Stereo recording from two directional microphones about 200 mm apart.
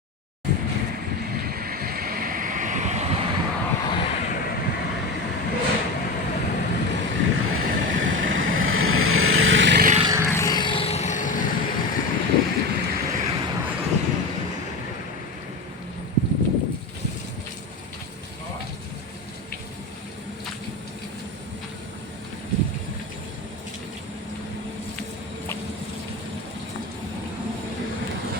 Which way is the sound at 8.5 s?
90° right.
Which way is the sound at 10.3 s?
20° left (ahead or behind).